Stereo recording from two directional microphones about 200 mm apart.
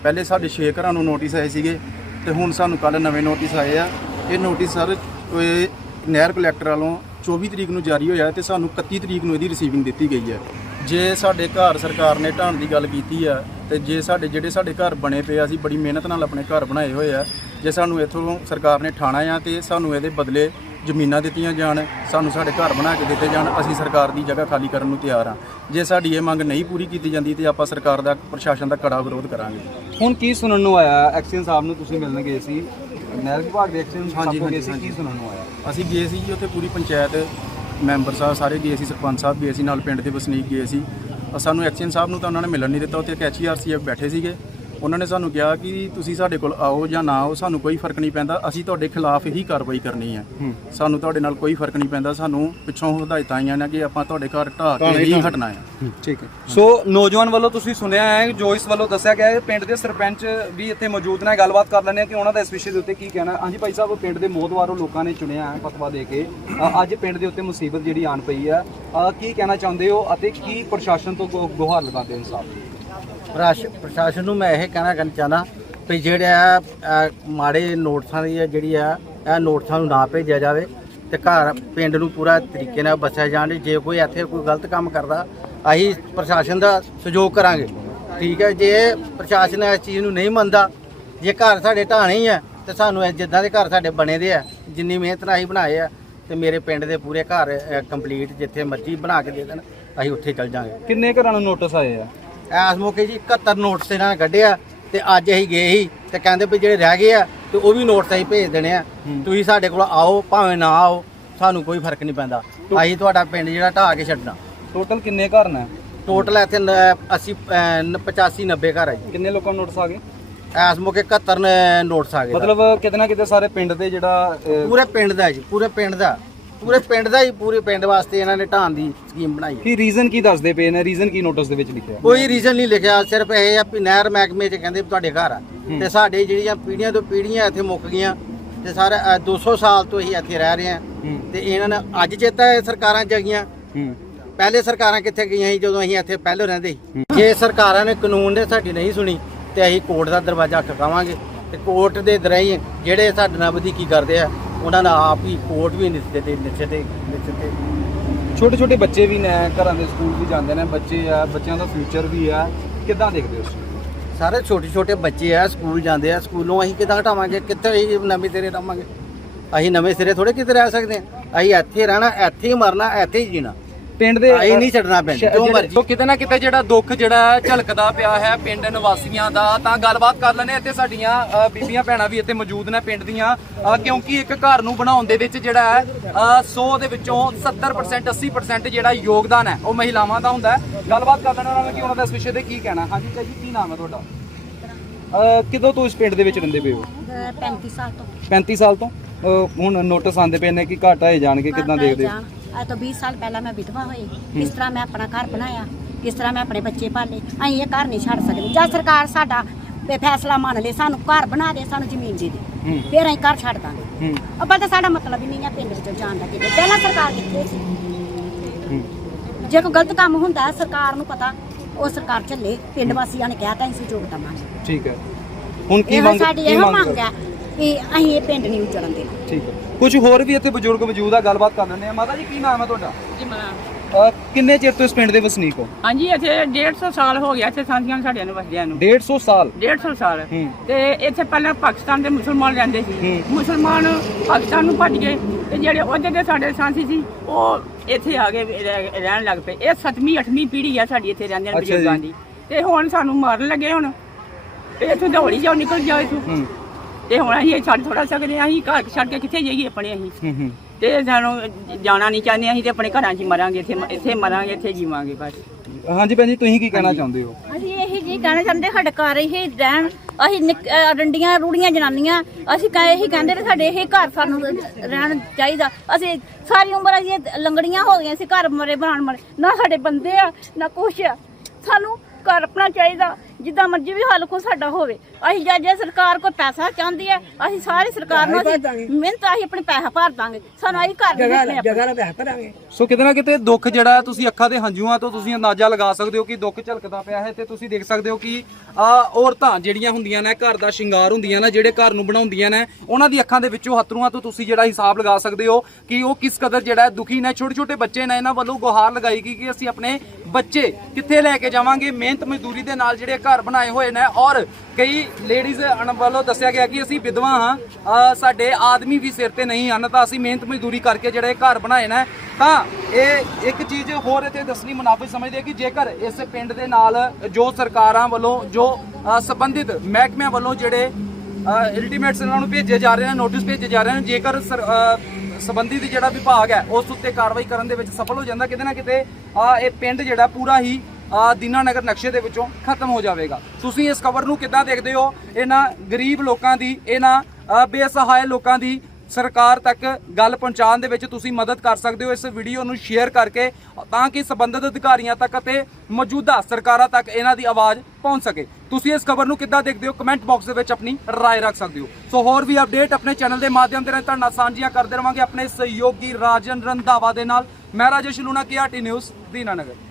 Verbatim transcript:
ਪਹਿਲੇ ਸਾਡੇ ਛੇ ਘਰਾਂ ਨੂੰ ਨੋਟਿਸ ਆਏ ਸੀਗੇ ਤੇ ਹੁਣ ਸਾਨੂੰ ਕੱਲ ਨਵੇਂ ਨੋਟਿਸ ਆਏ ਆ। ਇਹ ਨੋਟਿਸ ਸਰ ਨਹਿਰ ਕਲੈਕਟਰ ਵੱਲੋਂ ਚੌਵੀ ਤਰੀਕ ਨੂੰ ਜਾਰੀ ਹੋਇਆ ਤੇ ਸਾਨੂੰ ਇਕੱਤੀ ਤਰੀਕ ਨੂੰ ਇਹਦੀ ਰਿਸੀਵਿੰਗ ਦਿੱਤੀ ਗਈ ਹੈ। ਜੇ ਸਾਡੇ ਘਰ ਸਰਕਾਰ ਨੇ ਢਾਣ ਦੀ ਗੱਲ ਕੀਤੀ ਆ ਤੇ ਜੇ ਸਾਡੇ ਜਿਹੜੇ ਸਾਡੇ ਘਰ ਬਣੇ ਪਏ ਅਸੀਂ ਬੜੀ ਮਿਹਨਤ ਨਾਲ ਆਪਣੇ ਘਰ ਬਣਾਏ ਹੋਏ ਆ, ਜੇ ਸਾਨੂੰ ਇੱਥੋਂ ਸਰਕਾਰ ਨੇ ਠਾਣਾ ਆ ਤੇ ਸਾਨੂੰ ਇਹਦੇ ਬਦਲੇ ਜ਼ਮੀਨਾਂ ਦਿੱਤੀਆਂ ਜਾਣ, ਸਾਨੂੰ ਸਾਡੇ ਘਰ ਬਣਾ ਕੇ ਦਿੱਤੇ ਜਾਣ। ਅਸੀਂ ਸਰਕਾਰ ਦੀ ਜਗ੍ਹਾ ਖਾਲੀ ਕਰਨ ਨੂੰ ਤਿਆਰ ਹਾਂ। ਜੇ ਸਾਡੀ ਇਹ ਮੰਗ ਨਹੀਂ ਪੂਰੀ ਕੀਤੀ ਜਾਂਦੀ ਤੇ ਆਪਾਂ ਸਰਕਾਰ ਦਾ ਪ੍ਰਸ਼ਾਸਨ ਦਾ ਕੜਾ ਵਿਰੋਧ ਕਰਾਂਗੇ। ਹੁਣ ਕੀ ਸੁਣਨ ਨੂੰ ਆਇਆ? ਐਕਸ਼ਨ ਸਾਹਿਬ ਨੂੰ ਤੁਸੀਂ ਮਿਲਣ ਗਏ ਸੀ, ਨਹਿਰ ਵਿਭਾਗ ਦੇ ਐਕਸ਼ਨ ਸਾਹਿਬ ਨੂੰ ਗਏ ਸੀ, ਕੀ ਸੁਣਨ ਨੂੰ ਆਇਆ? ਅਸੀਂ ਗਏ ਸੀ ਜੀ, ਉੱਥੇ ਪੂਰੀ ਪੰਚਾਇਤ ਮੈਂਬਰ ਸਾਹਿਬ ਸਾਰੇ ਗਏ ਸੀ, ਸਰਪੰਚ ਸਾਹਿਬ ਗਏ ਸੀ, ਨਾਲ ਪਿੰਡ ਦੇ ਵਸਨੀਕ ਗਏ ਸੀ। ਸਾਨੂੰ ਐਕਸ਼ਨ ਸਾਹਿਬ ਨੂੰ ਤਾਂ ਉਹਨਾਂ ਨੇ ਮਿਲਣ ਨਹੀਂ ਦਿੱਤਾ। ਉੱਥੇ ਇੱਕ H E R C F ਬੈਠੇ ਸੀਗੇ, ਉਹਨਾਂ ਨੇ ਸਾਨੂੰ ਕਿਹਾ ਕਿ ਤੁਸੀਂ ਸਾਡੇ ਕੋਲ ਆਓ ਜਾਂ ਨਾ ਆਓ, ਸਾਨੂੰ ਕੋਈ ਫਰਕ ਨਹੀਂ ਪੈਂਦਾ, ਅਸੀਂ ਤੁਹਾਡੇ ਖਿਲਾਫ ਹੀ ਕਾਰਵਾਈ ਕਰਨੀ ਹੈ। ਸਾਨੂੰ ਤੁਹਾਡੇ ਨਾਲ ਕੋਈ ਫਰਕ ਨਹੀਂ ਪੈਂਦਾ, ਸਾਨੂੰ ਪਿੱਛੋਂ ਹਦਾਇਤਾਂ ਆਈਆਂ ਨੇ ਕਿ ਆਪਾਂ ਤੁਹਾਡੇ ਘਰ ਢਾਹ ਕੇ ਹੀ ਹਟਣਾ ਹੈ। ਠੀਕ ਹੈ। ਸੋ ਨੌਜਵਾਨ ਵੱਲੋਂ ਤੁਸੀਂ ਸੁਣਿਆ ਹੈ ਜੋ ਇਸ ਵੱਲੋਂ ਦੱਸਿਆ ਗਿਆ ਹੈ। ਪਿੰਡ ਦੇ ਸਰਪੰਚ ਵੀ ਇੱਥੇ ਮੌਜੂਦ ਨੇ, ਗੱਲਬਾਤ ਕਰ ਲੈਂਦੇ ਹਾਂ ਕਿ ਉਹਨਾਂ ਦਾ ਇਸ ਵਿਸ਼ੇ ਦੇ ਉੱਤੇ ਕੀ ਕਹਿਣਾ। ਹਾਂਜੀ ਭਾਈ ਸਾਹਿਬ, ਪਿੰਡ ਦੇ ਮੋਹਤਵਾਰੋਂ ਲੋਕਾਂ ਨੇ ਚੁਣਿਆ ਫਤਵਾ ਦੇ ਕੇ, ਅੱਜ ਪਿੰਡ ਦੇ ਉੱਤੇ ਮੁਸੀਬਤ ਜਿਹੜੀ ਆਣ ਪਈ ਹੈ, ਕੀ ਕਹਿਣਾ ਚਾਹੁੰਦੇ ਹੋ ਅਤੇ ਕੀ ਪ੍ਰਸ਼ਾਸਨ ਤੋਂ ਗੁਹਾਰ ਲਗਾਉਂਦੇ ਹੋ ਇਨਸਾਫ ਦੀ? ਪ੍ਰਸ਼ਾਸਨ ਨੂੰ ਮੈਂ ਇਹ ਕਹਿਣਾ ਚਾਹੁੰਦਾ ਵੀ ਜਿਹੜਾ ਮਾੜੇ ਨੋਟਿਸਾਂ ਦੀ ਜਿਹੜੀ ਆ ਇਹ ਨੋਟਿਸਾਂ ਨੂੰ ਨਾ ਭੇਜਿਆ ਜਾਵੇ ਤੇ ਘਰ ਪਿੰਡ ਨੂੰ ਪੂਰਾ ਤਰੀਕੇ ਨਾਲ ਬਸਿਆ ਜਾਣ। ਜੇ ਕੋਈ ਇੱਥੇ ਕੋਈ ਗਲਤ ਕੰਮ ਕਰਦਾ ਅਸੀਂ ਪ੍ਰਸ਼ਾਸਨ ਦਾ ਸਹਿਯੋਗ ਕਰਾਂਗੇ, ਠੀਕ ਹੈ। ਜੇ ਪ੍ਰਸ਼ਾਸਨ ਇਸ ਚੀਜ਼ ਨੂੰ ਨਹੀਂ ਮੰਨਦਾ, ਜੇ ਘਰ ਸਾਡੇ ਢਾਣੇ ਹੀ ਹੈ ਤੇ ਸਾਨੂੰ ਜਿੱਦਾਂ ਦੇ ਘਰ ਸਾਡੇ ਬਣੇ ਦੇ ਆ, ਜਿੰਨੀ ਮਿਹਨਤ ਨਾਲ ਅਸੀਂ ਬਣਾਏ ਆ, ਤੇ ਮੇਰੇ ਪਿੰਡ ਦੇ ਪੂਰੇ ਘਰ ਕੰਪਲੀਟ ਜਿੱਥੇ ਮਰਜ਼ੀ ਬਣਾ ਕੇ ਦੇ ਦੇਣ, ਅਸੀਂ ਉੱਥੇ ਚੱਲ ਜਾਵਾਂਗੇ। ਕਿੰਨੇ ਘਰਾਂ ਨੂੰ ਨੋਟਿਸ ਆਏ ਆ ਇਸ ਮੌਕੇ ਜੀ? ਇਕਹੱਤਰ ਨੋਟਿਸ ਇਹਨਾਂ ਨੇ ਕੱਢਿਆ ਤੇ ਅੱਜ ਅਸੀਂ ਗਏ ਸੀ ਤੇ ਕਹਿੰਦੇ ਵੀ ਜਿਹੜੇ ਰਹਿ ਗਏ ਆ ਤੇ ਉਹ ਵੀ ਨੋਟਿਸ ਅਸੀਂ ਭੇਜ ਦੇਣੇ ਆ। ਤੁਸੀਂ ਸਾਡੇ ਕੋਲ ਆਓ ਭਾਵੇਂ ਨਾ ਆਓ, ਸਾਨੂੰ ਕੋਈ ਫਰਕ ਨਹੀਂ ਪੈਂਦਾ, ਅਸੀਂ ਤੁਹਾਡਾ ਪਿੰਡ ਜਿਹੜਾ ਢਾਹ ਕੇ ਛੱਡਣਾ। ਟੋਟਲ ਕਿੰਨੇ ਘਰ ਨੇ? ਟੋਟਲ ਇੱਥੇ ਅੱਸੀ ਪਚਾਸੀ ਨੱਬੇ ਘਰ ਆ ਜੀ। ਕਿੰਨੇ ਲੋਕਾਂ ਨੂੰ ਨੋਟਿਸ ਆ ਗਏ ਇਸ ਮੌਕੇ? ਇਕਹੱਤਰ ਨੋਟਿਸ ਆ ਗਏ। ਮਤਲਬ ਕਿਤੇ ਨਾ ਕਿਤੇ ਸਾਰੇ ਪਿੰਡ ਦੇ ਜਿਹੜਾ ਪੂਰੇ ਪਿੰਡ ਦਾ ਜੀ, ਪੂਰੇ ਪਿੰਡ ਦਾ ਪੂਰੇ ਪਿੰਡ ਦਾ ਹੀ ਪੂਰੇ ਪਿੰਡ ਵਾਸਤੇ ਇਹਨਾਂ ਨੇ ਢਾਣ ਦੀ ਸਕੀਮ ਬਣਾਈ। ਕੀ ਰੀਜ਼ਨ ਕੀ ਦੱਸਦੇ ਪਏ ਨੇ? ਰੀਜ਼ਨ ਕੀ ਨੋਟਿਸ ਦੇ ਵਿੱਚ ਲਿਖਿਆ? ਕੋਈ ਰੀਜ਼ਨ ਨਹੀਂ ਲਿਖਿਆ, ਸਿਰਫ ਇਹ ਆ ਵੀ ਨਹਿਰ ਮਹਿਕਮੇ 'ਚ ਕਹਿੰਦੇ ਤੁਹਾਡੇ ਘਰ ਆ ਤੇ ਸਾਡੇ ਜਿਹੜੀਆਂ ਪੀੜ੍ਹੀਆਂ ਤੋਂ ਪੀੜ੍ਹੀਆਂ ਇੱਥੇ ਮੁੱਕ ਗਈਆਂ ਤੇ ਸਾਰੇ ਦੋ ਸੌ ਸਾਲ ਤੋਂ ਅਸੀਂ ਇੱਥੇ ਰਹਿ ਰਹੇ ਹਾਂ ਤੇ ਇਹਨਾਂ ਨੇ ਅੱਜ ਚੇਤਾ ਸਰਕਾਰਾਂ ਜਗੀਆਂ। ਪਹਿਲੇ ਸਰਕਾਰਾਂ ਕਿੱਥੇ ਗਈਆਂ ਸੀ ਜਦੋਂ ਅਸੀਂ ਇੱਥੇ ਪਹਿਲਾਂ ਰਹਿੰਦੇ ਸੀ? ਜੇ ਸਰਕਾਰਾਂ ਨੇ ਕਾਨੂੰਨ ਨੇ ਸਾਡੀ ਨਹੀਂ ਸੁਣੀ ਤੇ ਅਸੀਂ ਕੋਰਟ ਦਾ ਦਰਵਾਜ਼ਾ ਖੜਕਾਵਾਂਗੇ ਤੇ ਕੋਰਟ ਦੇ ਦਰਾਈ ਜਿਹੜੇ ਸਾਡੇ ਨਾਲ ਵਧੀਕੀ ਕਰਦੇ ਆ ਉਹਨਾਂ ਦਾ ਆਪ ਹੀ ਕੋਰਟ ਵੀ ਨਿਸ਼ਚਿਤ ਨਿਸ਼ਚਿਤ ਨਿਸ਼ਚਿਤ ਛੋਟੇ ਛੋਟੇ ਬੱਚੇ ਵੀ ਨੇ, ਘਰਾਂ ਦੇ ਸਕੂਲ ਵੀ ਜਾਂਦੇ ਨੇ ਬੱਚੇ ਆ, ਬੱਚਿਆਂ ਦਾ ਫਿਊਚਰ ਵੀ ਆ, ਕਿੱਦਾਂ ਦੇਖਦੇ ਹੋ? ਸਾਰੇ ਛੋਟੇ ਛੋਟੇ ਬੱਚੇ ਆ, ਸਕੂਲ ਜਾਂਦੇ ਆ, ਸਕੂਲੋਂ ਅਸੀਂ ਕਿੱਦਾਂ ਹਟਾਵਾਂਗੇ? ਕਿੱਥੇ ਅਸੀਂ ਨਵੇਂ ਸਿਰੇ ਰਹਾਂਗੇ? ਅਸੀਂ ਨਵੇਂ ਸਿਰੇ ਥੋੜ੍ਹੇ ਕਿਤੇ ਰਹਿ ਸਕਦੇ ਹਾਂ। ਅਸੀਂ ਇੱਥੇ ਰਹਿਣਾ, ਇੱਥੇ ਹੀ ਮਰਨਾ, ਇੱਥੇ ਹੀ ਜੀਣਾ। ਪਿੰਡ ਦੇ ਅਸੀਂ ਨਹੀਂ ਛੱਡਣਾ ਪਿੰਡ ਜੋ ਮਰਜ਼ੀ। ਕਿਤੇ ਨਾ ਕਿਤੇ ਜਿਹੜਾ ਦੁੱਖ ਜਿਹੜਾ ਝਲਕਦਾ ਪਿਆ ਹੈ ਪਿੰਡ ਨਿਵਾਸੀਆਂ ਦਾ, ਤਾਂ ਗੱਲਬਾਤ ਕਰ ਲੈਣੇ। ਇੱਥੇ ਸਾਡੀਆਂ ਬੀਬੀਆਂ ਭੈਣਾਂ ਵੀ ਇੱਥੇ ਮੌਜੂਦ ਨੇ ਪਿੰਡ ਦੀਆਂ, ਕਿਉਂਕਿ ਇੱਕ ਘਰ ਨੂੰ ਬਣਾਉਣ ਦੇ ਵਿੱਚ ਜਿਹੜਾ ਹੈ ਸੌ ਦੇ ਵਿੱਚੋਂ ਸੱਤਰ ਪਰਸੈਂਟ ਅੱਸੀ ਪਰਸੈਂਟ ਜਿਹੜਾ ਯੋਗਦਾਨ ਹੈ ਉਹ ਮਹਿਲਾਵਾਂ ਦਾ ਹੁੰਦਾ ਹੈ। ਗੱਲਬਾਤ ਕਰ ਲੈਣਾ ਉਹਨਾਂ ਨੇ ਕਿ ਉਹਨਾਂ ਦਾ ਇਸ ਵਿਸ਼ੇ ਤੇ ਕੀ ਕਹਿਣਾ। ਹਾਂਜੀ ਜੀ, ਕੀ ਨਾਮ ਹੈ ਤੁਹਾਡਾ? ਕਿਦੋਂ ਤੋਂ ਇਸ ਪਿੰਡ ਦੇ ਵਿੱਚ ਰਹਿੰਦੇ ਪਏ ਹੋ? ਪੈਂਤੀ ਸਾਲ ਤੋਂ। ਪੈਂਤੀ ਸਾਲ ਤੋਂ ਹੁਣ ਨੋਟਿਸ ਆਉਂਦੇ ਪਏ ਨੇ ਕਿ ਘਾਟ ਆਏ ਜਾਣਗੇ, ਕਿੱਦਾਂ ਦੇਖਦੇ ਹੋ? ਅੱਜ ਤੋਂ बीस साल ਪਹਿਲਾਂ ਮੈਂ ਵਿਧਵਾ ਹੋਈ, ਕਿਸ ਤਰ੍ਹਾਂ ਮੈਂ ਆਪਣਾ ਘਰ ਬਣਾਇਆ, ਕਿਸ ਤਰ੍ਹਾਂ ਮੈਂ ਆਪਣੇ ਬੱਚੇ ਪਾਲੇ। ਅਸੀਂ ਇਹ ਘਰ ਨਹੀਂ ਛੱਡ ਸਕਦੇ। ਜਦ ਸਰਕਾਰ ਸਾਡਾ ਫੈਸਲਾ ਮੰਨ ਲੇ, ਸਾਨੂੰ ਘਰ ਬਣਾ ਦੇ, ਸਾਨੂੰ ਜ਼ਮੀਨ ਦੇ ਦੇ, ਫਿਰ ਅਸੀਂ ਘਰ ਛੱਡ ਦਾਂਗੇ। ਅੱਬਾ ਤਾਂ ਸਾਡਾ ਮਤਲਬ ਹੀ ਨਹੀਂ ਹੈ ਪਿੰਡ ਵਿੱਚ ਜਾਣ ਦਾ। ਕਿਤੇ ਪਹਿਲਾਂ ਸਰਕਾਰ ਕਿੱਥੇ ਸੀ? ਜੇ ਕੋਈ ਗਲਤ ਕੰਮ ਹੁੰਦਾ ਸਰਕਾਰ ਨੂੰ ਪਤਾ, ਉਹ ਸਰਕਾਰ ਝੱਲੇ। ਪਿੰਡ ਵਾਸੀਆਂ ਨੇ ਕਿਹਾ ਤਾਂ ਅਸੀਂ ਸਹਿਯੋਗ ਦੇਵਾਂਗੇ। ਠੀਕ ਹੈ, ਹੁਣ ਕੀ ਮੰਗ? ਸਾਡੀ ਇਹ ਮੰਗ ਹੈ ਕਿ ਅਸੀਂ ਇਹ ਪਿੰਡ ਨਹੀਂ ਉਜੜਨ ਦੇਣਾ। ਠੀਕ ਹੈ, ਕੁਝ ਹੋਰ ਵੀ ਇੱਥੇ ਬਜ਼ੁਰਗ ਮੌਜੂਦ ਆ, ਗੱਲਬਾਤ ਕਰ ਲੈਂਦੇ ਆ। ਮਾਤਾ ਜੀ ਕੀ ਨਾਮ ਹੈ ਤੁਹਾਡਾ? ਜੀ ਮਨਾ। ਕਿੰਨੇ ਚਿਰ ਤੋਂ ਇਸ ਪਿੰਡ ਦੇ ਵਸਨੀਕ ਹੋ? ਹਾਂਜੀ, ਇੱਥੇ ਡੇਢ ਸੌ ਸਾਲ ਹੋ ਗਿਆ ਇੱਥੇ ਸਾਂਝੀਆਂ ਸਾਡਿਆਂ ਨੂੰ ਵਸਦਿਆਂ ਨੂੰ। ਡੇਢ ਸੌ ਸਾਲ? ਡੇਢ ਸੌ ਸਾਲ। ਤੇ ਇੱਥੇ ਪਹਿਲਾਂ ਪਾਕਿਸਤਾਨ ਦੇ ਮੁਸਲਮਾਨ ਰਹਿੰਦੇ ਸੀ, ਮੁਸਲਮਾਨ ਪਾਕਿਸਤਾਨ ਨੂੰ ਭੱਜ ਗਏ ਤੇ ਜਿਹੜੇ ਉਹਦੇ ਦੇ ਸਾਡੇ ਸਾਂਝੀ ਸੀ ਉਹ ਇੱਥੇ ਆ ਕੇ ਰਹਿਣ ਲੱਗ ਪਏ। ਇਹ ਸੱਤਵੀਂ ਅੱਠਵੀਂ ਪੀੜ੍ਹੀ ਆ ਸਾਡੀ ਇੱਥੇ ਰਹਿੰਦਿਆਂ ਬਜ਼ੁਰਗਾਂ ਦੀ। ਤੇ ਹੁਣ ਸਾਨੂੰ ਮਾਰਨ ਲੱਗੇ, ਹੁਣ ਇੱਥੋਂ ਦੌੜੀ ਜਾਓ, ਨਿਕਲ ਜਾਓ ਇੱਥੋਂ। ਤੇ ਹੁਣ ਅਸੀਂ ਛੱਡ ਥੋੜਾ ਸਕਦੇ ਹਾਂ, ਅਸੀਂ ਘਰ ਛੱਡ ਕੇ ਕਿੱਥੇ ਜਾਈਏ ਆਪਣੇ? ਅਸੀਂ ਤੇ ਸਾਨੂੰ ਜਾਣਾ ਨਹੀਂ ਚਾਹੁੰਦੇ, ਅਸੀਂ ਤੇ ਆਪਣੇ ਘਰਾਂ 'ਚ ਹੀ ਮਰਾਂਗੇ, ਇੱਥੇ ਇੱਥੇ ਮਰਾਂਗੇ, ਇੱਥੇ ਜੀਵਾਂਗੇ ਬਸ। ਹਾਂਜੀ ਭੈਣ ਜੀ, ਤੁਸੀਂ ਕੀ ਕਹਿਣਾ ਚਾਹੁੰਦੇ ਹੋ? ਅਸੀਂ ਇਹੀ ਜੀ ਕਹਿਣਾ ਚਾਹੁੰਦੇ, ਸਾਡੇ ਘਰ ਹੀ ਰਹਿਣ। ਅਸੀਂ ਡੰਡੀਆਂ ਰੂੜੀਆਂ ਜਨਾਨੀਆਂ, ਅਸੀਂ ਇਹੀ ਕਹਿੰਦੇ ਨੇ ਸਾਡੇ ਇਹ ਘਰ ਸਾਨੂੰ ਰਹਿਣ ਚਾਹੀਦਾ। ਅਸੀਂ ਸਾਰੀ ਉਮਰ ਅਸੀਂ ਲੰਗੜੀਆਂ ਹੋ ਗਈਆਂ ਸੀ, ਘਰ ਮਰੇ ਬਣਾਉਣ ਮਰੇ, ਨਾ ਸਾਡੇ ਬੰਦੇ ਆ ਨਾ ਕੁਛ ਆ। ਸਾਨੂੰ ਘਰ ਆਪਣਾ ਚਾਹੀਦਾ, ਜਿੱਦਾਂ ਮਰਜ਼ੀ ਵੀ ਹੱਲ ਕੋ ਸਾਡਾ ਹੋਵੇ। ਅਸੀਂ ਜੇ ਜੇ ਸਰਕਾਰ ਕੋਈ ਪੈਸਾ ਚਾਹੁੰਦੀ ਹੈ, ਅਸੀਂ ਸਾਰੀ ਸਰਕਾਰ ਨੂੰ ਮਿਹਨਤ ਅਸੀਂ ਆਪਣੇ ਪੈਸਾ ਭਰ ਦਾਂਗੇ। ਸਾਨੂੰ ਅਸੀਂ ਘਰ ਜਗ੍ਹਾ ਦਾ ਪੈਸਾ ਭਰਾਂਗੇ। ਸੋ ਕਿਤੇ ਨਾ ਕਿਤੇ ਦੁੱਖ ਜਿਹੜਾ ਤੁਸੀਂ ਅੱਖਾਂ ਦੇ ਹੰਝੂਆਂ ਤੋਂ ਤੁਸੀਂ ਅੰਦਾਜ਼ਾ ਲਗਾ ਸਕਦੇ ਹੋ ਕਿ ਦੁੱਖ ਝਲਕਦਾ ਪਿਆ ਹੈ। ਤੇ ਤੁਸੀਂ ਦੇਖ ਸਕਦੇ ਹੋ ਕਿ ਆ ਔਰਤਾਂ ਜਿਹੜੀਆਂ ਹੁੰਦੀਆਂ ਨੇ, ਘਰ ਦਾ ਸ਼ਿੰਗਾਰ ਹੁੰਦੀਆਂ ਨੇ, ਜਿਹੜੇ ਘਰ ਨੂੰ ਬਣਾਉਂਦੀਆਂ ਨੇ, ਉਹਨਾਂ ਦੀ ਅੱਖਾਂ ਦੇ ਵਿੱਚੋਂ ਹੱਥਰੂਆਂ ਤੋਂ ਤੁਸੀਂ ਜਿਹੜਾ ਹਿਸਾਬ ਲਗਾ ਸਕਦੇ ਹੋ ਕਿ ਉਹ ਕਿਸ ਕਦਰ ਜਿਹੜਾ ਦੁਖੀ ਨੇ। ਛੋਟੇ ਛੋਟੇ ਬੱਚੇ ਨੇ, ਇਹਨਾਂ ਵੱਲੋਂ ਗੁਹਾਰ ਲਗਾਈ ਗਈ ਕਿ ਅਸੀਂ ਆਪਣੇ ਬੱਚੇ ਕਿੱਥੇ ਲੈ ਕੇ ਜਾਵਾਂਗੇ? ਮਿਹਨਤ ਮਜ਼ਦੂਰੀ ਦੇ ਨਾਲ ਜਿਹੜੇ ਘਰ ਬਣਾਏ ਹੋਏ ਨੇ। ਔਰ ਕਈ ਲੇਡੀਜ਼ ਵੱਲੋਂ ਦੱਸਿਆ ਗਿਆ ਕਿ ਅਸੀਂ ਵਿਧਵਾ ਹਾਂ, ਸਾਡੇ ਆਦਮੀ ਵੀ ਸਿਰ ਤੇ ਨਹੀਂ ਹਨ, ਤਾਂ ਅਸੀਂ ਮਿਹਨਤ ਮਜ਼ਦੂਰੀ ਕਰਕੇ ਜਿਹੜੇ ਘਰ ਬਣਾਏ ਨੇ। ਤਾਂ ਇਹ ਇੱਕ ਚੀਜ਼ ਹੋਰ ਇੱਥੇ ਦੱਸਣੀ ਮੁਨਾਫਿਕ ਸਮਝਦੇ ਕਿ ਜੇਕਰ ਇਸ ਪਿੰਡ ਦੇ ਨਾਲ ਜੋ ਸਰਕਾਰਾਂ ਵੱਲੋਂ, ਜੋ ਸੰਬੰਧਿਤ ਮਹਿਕਮਿਆਂ ਵੱਲੋਂ ਜਿਹੜੇ ਅਲਟੀਮੇਟਸ ਇਹਨਾਂ ਨੂੰ ਭੇਜੇ ਜਾ ਰਹੇ ਨੇ, ਨੋਟਿਸ ਭੇਜੇ ਜਾ ਰਹੇ ਨੇ, ਜੇਕਰ ਸੰਬੰਧਿਤ ਜਿਹੜਾ ਵਿਭਾਗ ਹੈ ਉਸ ਉੱਤੇ ਕਾਰਵਾਈ ਕਰਨ ਦੇ ਵਿੱਚ ਸਫਲ ਹੋ ਜਾਂਦਾ, ਕਿਤੇ ਨਾ ਕਿਤੇ ਇਹ ਪਿੰਡ ਜਿਹੜਾ ਪੂਰਾ ਹੀ ਦੀਨਾਨਗਰ ਨਕਸ਼ੇ ਦੇ ਵਿੱਚੋਂ ਖਤਮ ਹੋ ਜਾਵੇਗਾ। ਤੁਸੀਂ ਇਸ ਖਬਰ ਨੂੰ ਕਿੱਦਾਂ ਦੇਖਦੇ ਹੋ? ਇਹਨਾਂ ਗਰੀਬ ਲੋਕਾਂ ਦੀ, ਇਹਨਾਂ ਬੇਸਹਾਇ ਲੋਕਾਂ ਦੀ ਸਰਕਾਰ ਤੱਕ ਗੱਲ ਪਹੁੰਚਾਉਣ ਦੇ ਵਿੱਚ ਤੁਸੀਂ ਮਦਦ ਕਰ ਸਕਦੇ ਹੋ ਇਸ ਵੀਡੀਓ ਨੂੰ ਸ਼ੇਅਰ ਕਰਕੇ, ਤਾਂ ਕਿ ਸੰਬੰਧਿਤ ਅਧਿਕਾਰੀਆਂ ਤੱਕ ਅਤੇ ਮੌਜੂਦਾ ਸਰਕਾਰਾਂ ਤੱਕ ਇਹਨਾਂ ਦੀ ਆਵਾਜ਼ ਪਹੁੰਚ ਸਕੇ। ਤੁਸੀਂ ਇਸ ਖਬਰ ਨੂੰ ਕਿੱਦਾਂ ਦੇਖਦੇ ਹੋ? ਕਮੈਂਟ ਬਾਕਸ ਦੇ ਵਿੱਚ ਆਪਣੀ ਰਾਏ ਰੱਖ ਸਕਦੇ ਹੋ। ਸੋ ਹੋਰ ਵੀ ਅਪਡੇਟ ਆਪਣੇ ਚੈਨਲ ਦੇ ਮਾਧਿਅਮ ਦੇ ਨਾਲ ਤੁਹਾਡੇ ਨਾਲ ਸਾਂਝੀਆਂ ਕਰਦੇ ਰਵਾਂਗੇ ਆਪਣੇ ਸਹਿਯੋਗੀ ਰਾਜਨ ਰੰਧਾਵਾ ਦੇ ਨਾਲ। ਮੈਂ Rajesh Luna, K R T news, Dinanagar.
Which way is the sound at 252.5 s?
10° left (ahead or behind).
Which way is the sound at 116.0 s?
10° left (ahead or behind).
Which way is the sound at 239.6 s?
5° left (ahead or behind).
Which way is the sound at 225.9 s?
5° left (ahead or behind).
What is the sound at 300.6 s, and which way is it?
Speech, 65° left (ahead or behind).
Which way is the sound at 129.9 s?
40° left (ahead or behind).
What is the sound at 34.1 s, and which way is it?
A man's voice, 10° right (ahead or behind).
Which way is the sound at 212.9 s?
Centre (ahead or behind).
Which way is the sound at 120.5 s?
5° left (ahead or behind).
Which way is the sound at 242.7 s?
55° left (ahead or behind).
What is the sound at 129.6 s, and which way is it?
Speech, 50° left (ahead or behind).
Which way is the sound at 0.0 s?
5° left (ahead or behind).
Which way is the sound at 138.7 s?
5° left (ahead or behind).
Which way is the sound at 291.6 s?
55° left (ahead or behind).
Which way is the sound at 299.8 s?
60° left (ahead or behind).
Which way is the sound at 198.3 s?
45° left (ahead or behind).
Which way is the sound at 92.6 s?
5° left (ahead or behind).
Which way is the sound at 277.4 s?
5° left (ahead or behind).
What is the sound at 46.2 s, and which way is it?
Speech, 5° left (ahead or behind).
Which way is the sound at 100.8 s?
40° left (ahead or behind).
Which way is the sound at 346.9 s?
5° left (ahead or behind).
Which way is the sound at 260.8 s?
5° left (ahead or behind).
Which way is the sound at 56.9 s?
15° left (ahead or behind).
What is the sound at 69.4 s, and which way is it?
A man's voice, 10° left (ahead or behind).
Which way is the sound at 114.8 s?
40° left (ahead or behind).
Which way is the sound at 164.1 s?
Centre (ahead or behind).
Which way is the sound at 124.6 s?
10° right (ahead or behind).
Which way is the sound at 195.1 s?
35° left (ahead or behind).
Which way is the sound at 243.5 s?
5° left (ahead or behind).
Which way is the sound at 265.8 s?
55° left (ahead or behind).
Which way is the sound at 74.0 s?
5° left (ahead or behind).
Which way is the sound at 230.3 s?
20° left (ahead or behind).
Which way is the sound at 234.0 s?
40° left (ahead or behind).